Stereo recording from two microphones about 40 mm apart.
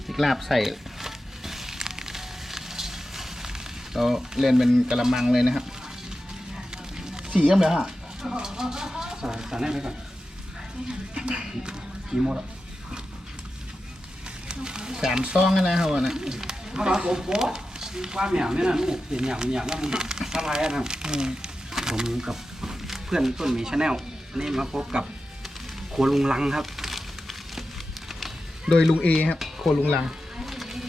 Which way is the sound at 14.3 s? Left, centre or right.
Right.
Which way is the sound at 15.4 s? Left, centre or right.
Centre.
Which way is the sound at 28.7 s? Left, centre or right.
Right.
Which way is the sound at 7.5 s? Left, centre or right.
Centre.